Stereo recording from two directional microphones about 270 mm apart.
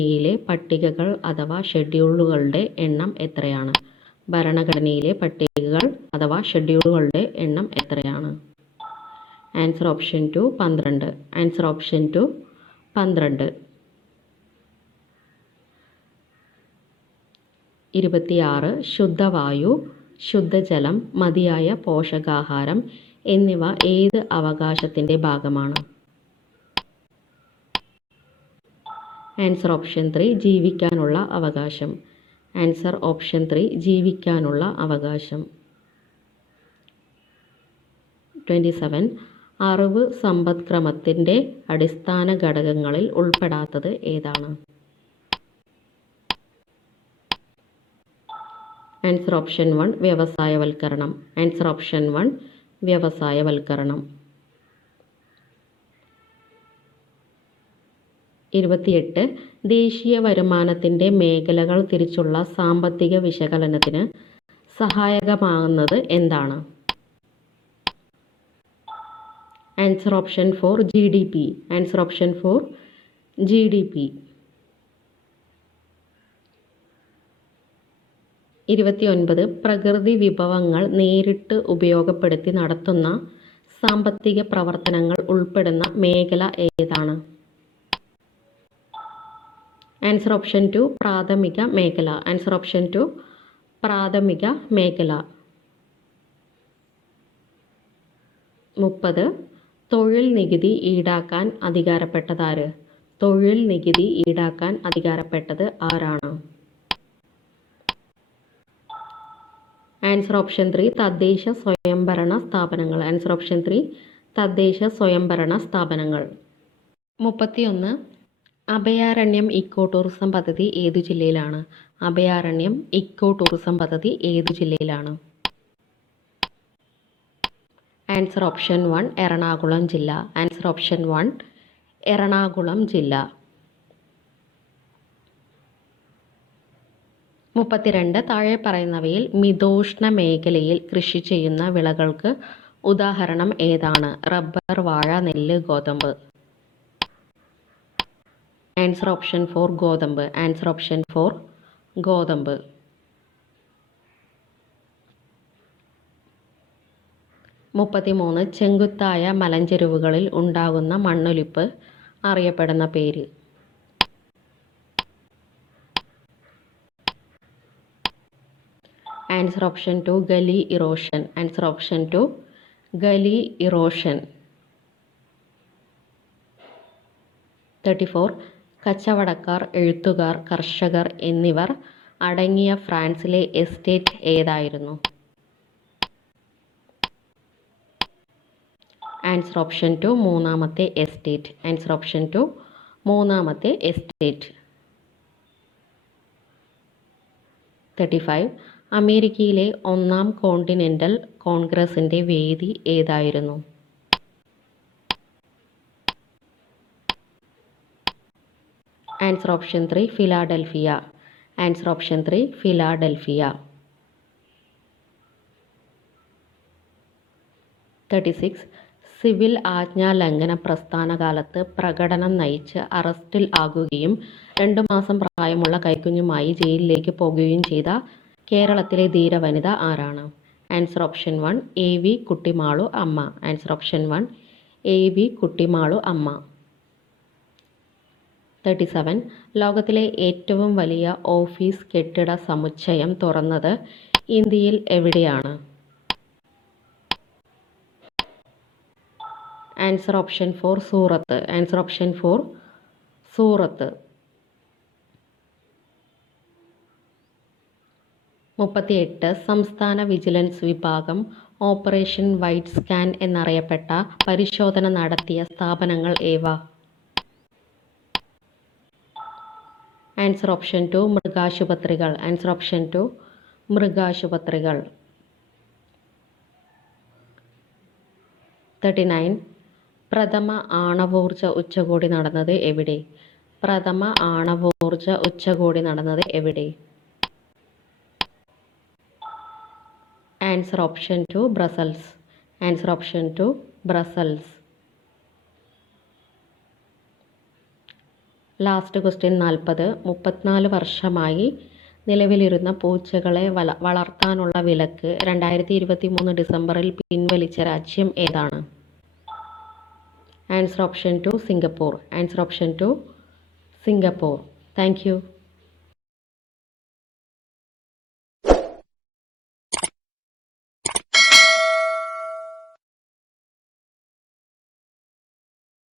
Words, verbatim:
യിലെ പട്ടികകൾ അഥവാ ഷെഡ്യൂളുകളുടെ എണ്ണം എത്രയാണ്? ഭരണഘടനയിലെ പട്ടികകൾ അഥവാ ഷെഡ്യൂളുകളുടെ എണ്ണം എത്രയാണ്? ആൻസർ ഓപ്ഷൻ ടു പന്ത്രണ്ട്. ആൻസർ ഓപ്ഷൻ ടു പന്ത്രണ്ട്. ഇരുപത്തിയാറ്. ശുദ്ധവായു, ശുദ്ധജലം, മതിയായ പോഷകാഹാരം എന്നിവ ഏത് അവകാശത്തിൻ്റെ ഭാഗമാണ്? ആൻസർ ഓപ്ഷൻ ത്രീ ജീവിക്കാനുള്ള അവകാശം. ആൻസർ ഓപ്ഷൻ ത്രീ ജീവിക്കാനുള്ള അവകാശം. Twenty seven. അറിവ് സമ്പദ്ക്രമത്തിൻ്റെ അടിസ്ഥാന ഘടകങ്ങളിൽ ഉൾപ്പെടാത്തത് ഏതാണ്? Answer option one വ്യവസായവൽക്കരണം. Answer option one വ്യവസായവൽക്കരണം. ഇരുപത്തിയെട്ട്. ദേശീയ വരുമാനത്തിൻ്റെ മേഖലകൾ തിരിച്ചുള്ള സാമ്പത്തിക വിശകലനത്തിന് സഹായകമാകുന്നത് എന്താണ്? Answer option four G D P. Answer option four G D P. ഇരുപത്തിയൊൻപത്. പ്രകൃതി വിഭവങ്ങൾ നേരിട്ട് ഉപയോഗപ്പെടുത്തി നടത്തുന്ന സാമ്പത്തിക പ്രവർത്തനങ്ങൾ ഉൾപ്പെടുന്ന മേഖല ഏതാണ്? ആൻസർ ഓപ്ഷൻ ടു പ്രാഥമിക മേഖല. ആൻസർ ഓപ്ഷൻ ടു പ്രാഥമിക മേഖല. മുപ്പത്. തൊഴിൽ നികുതി ഈടാക്കാൻ അധികാരപ്പെട്ടതാര്? തൊഴിൽ നികുതി ഈടാക്കാൻ അധികാരപ്പെട്ടത് ആരാണ്? ആൻസർ ഓപ്ഷൻ ത്രീ തദ്ദേശ സ്വയംഭരണ സ്ഥാപനങ്ങൾ. ആൻസർ ഓപ്ഷൻ ത്രീ തദ്ദേശ സ്വയംഭരണ സ്ഥാപനങ്ങൾ. മുപ്പത്തിയൊന്ന്. അഭയാരണ്യം ഇക്കോ ടൂറിസം പദ്ധതി ഏതു ജില്ലയിലാണ്? അഭയാരണ്യം ഇക്കോ ടൂറിസം പദ്ധതി ഏതു ജില്ലയിലാണ്? ആൻസർ ഓപ്ഷൻ വൺ എറണാകുളം ജില്ല. ആൻസർ ഓപ്ഷൻ വൺ എറണാകുളം ജില്ല. മുപ്പത്തിരണ്ട്. താഴെ പറയുന്നവയിൽ മിതോഷ്ണ മേഖലയിൽ കൃഷി ചെയ്യുന്ന വിളകൾക്ക് ഉദാഹരണം ഏതാണ്? റബ്ബർ, വാഴ, നെല്ല്, ഗോതമ്പ്. ആൻസർ ഓപ്ഷൻ ഫോർ ഗോതമ്പ്. ആൻസർ ഓപ്ഷൻ ഫോർ ഗോതമ്പ്. മുപ്പത്തിമൂന്ന്. ചെങ്കുത്തായ മലഞ്ചെരുവുകളിൽ ഉണ്ടാകുന്ന മണ്ണൊലിപ്പ് അറിയപ്പെടുന്ന പേര്? Answer option to Gali erosion. Answer option to Gali erosion. Thirty four കച്ചവടക്കാർ, എഴുത്തുകാർ, കർഷകർ എന്നിവർ അടങ്ങിയ ഫ്രാൻസിലെ എസ്റ്റേറ്റ് ഏതായിരുന്നു? ആൻസർ ഓപ്ഷൻ ടു മൂന്നാമത്തെ എസ്റ്റേറ്റ്. ആൻസർ ഓപ്ഷൻ ടു മൂന്നാമത്തെ എസ്റ്റേറ്റ്. തേർട്ടി ഫൈവ് അമേരിക്കയിലെ ഒന്നാം കോണ്ടിനെൻ്റൽ കോൺഗ്രസിൻ്റെ വേദി ഏതായിരുന്നു? Answer option three Philadelphia. Answer option three Philadelphia. Thirty six civil ആജ്ഞാലംഘന പ്രസ്ഥാനകാലത്ത് പ്രകടനം നയിച്ച് അറസ്റ്റിൽ ആകുകയും രണ്ടു മാസം പ്രായമുള്ള കൈക്കുഞ്ഞുമായി ജയിലിലേക്ക് പോകുകയും ചെയ്ത കേരളത്തിലെ ധീരവനിത ആരാണ്? Answer option one A V Kuttimalu അമ്മ. Answer option one A V Kuttimalu അമ്മ. തേർട്ടി സെവൻ ലോകത്തിലെ ഏറ്റവും വലിയ ഓഫീസ് കെട്ടിട സമുച്ചയം തുറന്നത് ഇന്ത്യയിൽ എവിടെയാണ്? ആൻസർ ഓപ്ഷൻ ഫോർ സൂറത്ത്. ആൻസർ ഓപ്ഷൻ ഫോർ സൂറത്ത്. മുപ്പത്തിയെട്ട് സംസ്ഥാന വിജിലൻസ് വിഭാഗം ഓപ്പറേഷൻ വൈറ്റ് സ്കാൻ എന്നറിയപ്പെട്ട പരിശോധന നടത്തിയ സ്ഥാപനങ്ങൾ ഏവ? Answer option to മൃഗാശുപത്രികൾ. Answer option to മൃഗാശുപത്രികൾ. Thirty nine പ്രഥമ ആണവോർജ ഉച്ചകോടി നടന്നത് എവിടെ? പ്രഥമ ആണവോർജ ഉച്ചകോടി നടന്നത് എവിടെ? Answer option to Brussels. Answer option to Brussels. Last question നാൽപ്പത് മുപ്പത്തിനാല് വർഷമായി നിലവിലിരുന്ന പൂച്ചകളെ വള വളർത്താനുള്ള വിലക്ക് രണ്ടായിരത്തി ഇരുപത്തി മൂന്ന് ഡിസംബറിൽ പിൻവലിച്ച രാജ്യം ഏതാണ്? Answer option to Singapore. Answer option to Singapore. Thank you.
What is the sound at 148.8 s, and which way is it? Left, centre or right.
A woman's voice, left.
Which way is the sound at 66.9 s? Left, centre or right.
Centre.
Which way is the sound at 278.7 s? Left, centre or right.
Left.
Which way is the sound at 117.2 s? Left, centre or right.
Left.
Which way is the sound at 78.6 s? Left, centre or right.
Left.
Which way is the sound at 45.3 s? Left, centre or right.
Centre.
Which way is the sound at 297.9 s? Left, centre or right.
Left.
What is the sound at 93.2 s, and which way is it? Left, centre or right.
A woman's voice, left.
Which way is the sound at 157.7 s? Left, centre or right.
Left.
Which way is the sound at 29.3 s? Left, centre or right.
Left.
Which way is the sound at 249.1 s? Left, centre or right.
Centre.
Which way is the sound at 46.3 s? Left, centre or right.
Centre.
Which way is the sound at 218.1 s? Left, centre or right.
Left.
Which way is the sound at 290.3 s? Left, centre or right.
Left.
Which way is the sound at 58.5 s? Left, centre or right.
Left.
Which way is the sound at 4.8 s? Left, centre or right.
Left.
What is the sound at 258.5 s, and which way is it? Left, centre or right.
A woman's voice, left.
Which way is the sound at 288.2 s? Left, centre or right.
Centre.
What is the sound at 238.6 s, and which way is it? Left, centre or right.
A woman's voice, left.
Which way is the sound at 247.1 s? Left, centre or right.
Centre.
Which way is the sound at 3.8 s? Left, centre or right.
Left.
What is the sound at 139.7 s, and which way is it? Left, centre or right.
A woman's voice, left.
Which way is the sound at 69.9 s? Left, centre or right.
Left.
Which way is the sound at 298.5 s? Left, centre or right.
Left.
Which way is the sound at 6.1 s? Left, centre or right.
Left.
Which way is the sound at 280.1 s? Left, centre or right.
Left.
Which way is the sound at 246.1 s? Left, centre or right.
Centre.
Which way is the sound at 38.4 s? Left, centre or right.
Left.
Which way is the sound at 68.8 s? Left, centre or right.
Centre.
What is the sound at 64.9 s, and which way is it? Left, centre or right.
A woman's voice, left.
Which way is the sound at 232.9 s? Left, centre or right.
Left.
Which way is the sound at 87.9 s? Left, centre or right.
Centre.